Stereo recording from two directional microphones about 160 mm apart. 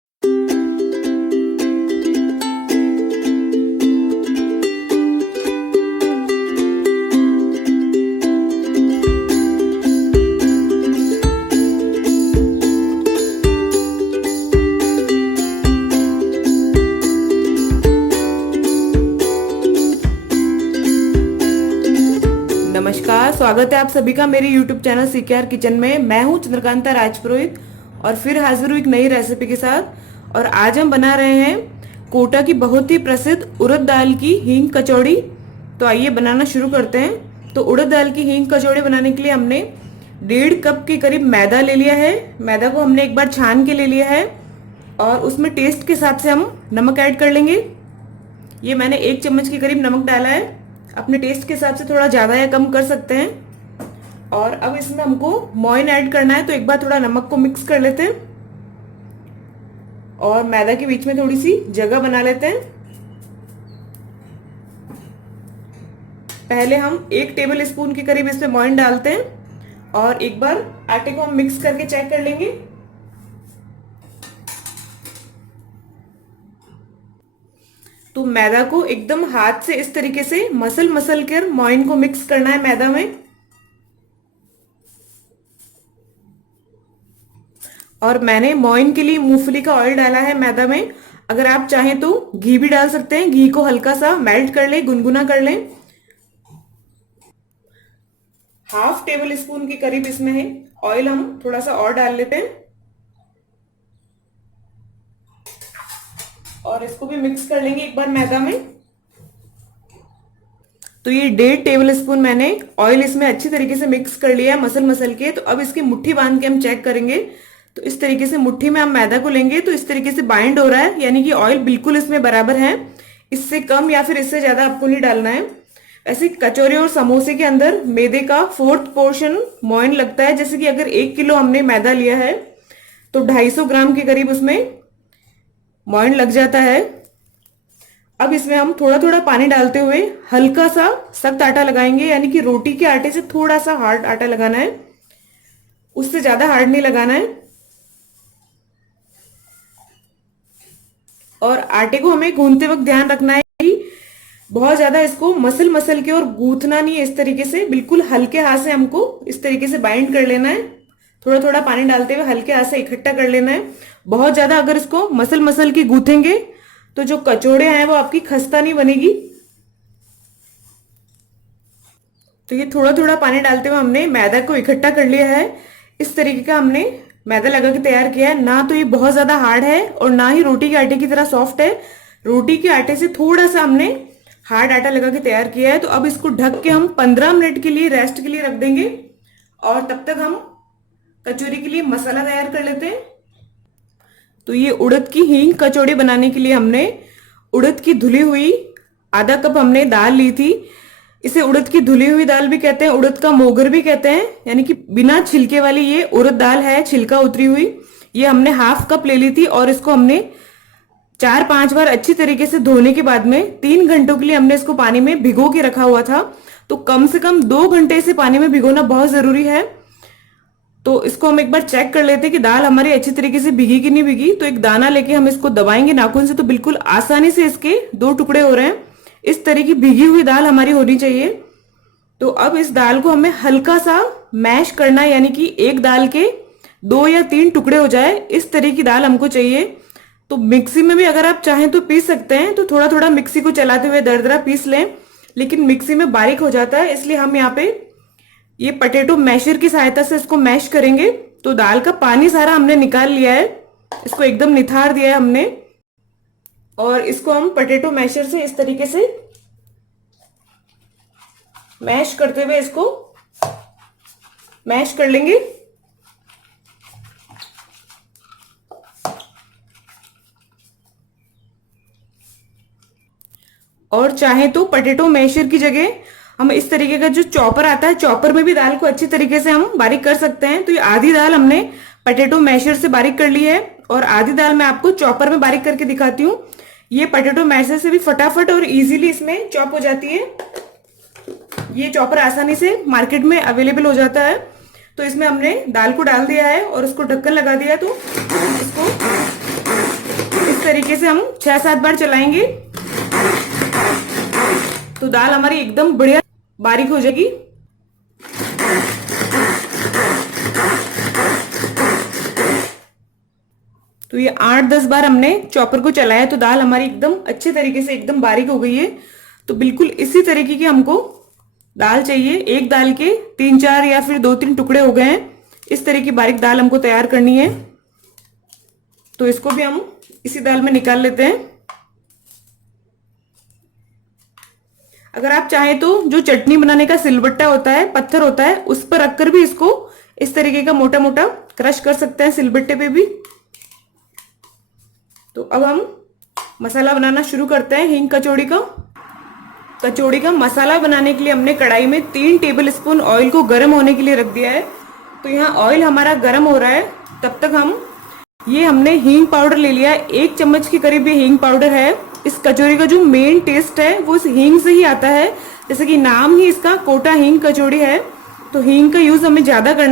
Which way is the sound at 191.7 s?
90° right.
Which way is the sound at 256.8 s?
60° right (ahead or behind).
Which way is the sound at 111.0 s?
75° right (ahead or behind).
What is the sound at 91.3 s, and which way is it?
A woman's voice, 75° right (ahead or behind).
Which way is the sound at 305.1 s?
75° right (ahead or behind).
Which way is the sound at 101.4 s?
65° right (ahead or behind).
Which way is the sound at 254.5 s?
75° right (ahead or behind).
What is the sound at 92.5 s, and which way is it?
Speech, 70° right (ahead or behind).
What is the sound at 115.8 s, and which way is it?
A woman's voice, 70° right (ahead or behind).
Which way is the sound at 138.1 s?
60° right (ahead or behind).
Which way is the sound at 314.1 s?
75° right (ahead or behind).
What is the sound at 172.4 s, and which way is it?
A woman's voice, 70° right (ahead or behind).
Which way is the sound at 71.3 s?
65° right (ahead or behind).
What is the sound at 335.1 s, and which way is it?
Speech, 75° right (ahead or behind).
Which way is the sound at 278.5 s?
65° right (ahead or behind).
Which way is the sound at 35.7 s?
85° right.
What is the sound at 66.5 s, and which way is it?
A woman's voice, 80° right.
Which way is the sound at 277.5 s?
75° right (ahead or behind).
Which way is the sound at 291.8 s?
60° right (ahead or behind).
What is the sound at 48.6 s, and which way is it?
A woman's voice, 90° right.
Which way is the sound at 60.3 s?
55° right (ahead or behind).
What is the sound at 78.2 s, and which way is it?
A woman's voice, 90° right.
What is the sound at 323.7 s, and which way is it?
Speech, 70° right (ahead or behind).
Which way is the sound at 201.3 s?
70° right (ahead or behind).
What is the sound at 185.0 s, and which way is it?
Speech, 85° right.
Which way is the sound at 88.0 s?
85° right.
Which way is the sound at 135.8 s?
65° right (ahead or behind).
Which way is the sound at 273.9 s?
75° right (ahead or behind).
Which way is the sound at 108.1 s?
55° right (ahead or behind).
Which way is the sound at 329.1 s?
65° right (ahead or behind).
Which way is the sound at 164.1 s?
55° right (ahead or behind).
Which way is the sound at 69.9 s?
90° right.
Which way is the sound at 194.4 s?
75° right (ahead or behind).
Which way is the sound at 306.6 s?
90° right.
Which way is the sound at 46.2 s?
85° right.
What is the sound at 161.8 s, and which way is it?
Speech, 60° right (ahead or behind).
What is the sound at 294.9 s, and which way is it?
A woman's voice, 65° right (ahead or behind).